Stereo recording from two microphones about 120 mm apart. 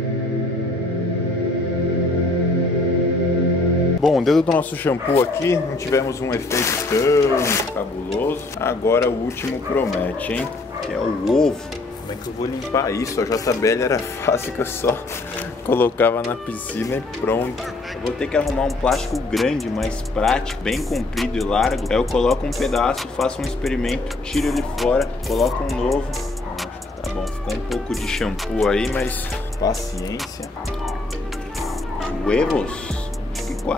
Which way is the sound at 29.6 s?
30° left (ahead or behind).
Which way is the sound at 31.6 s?
5° left (ahead or behind).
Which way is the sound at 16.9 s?
20° left (ahead or behind).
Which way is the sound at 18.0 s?
5° left (ahead or behind).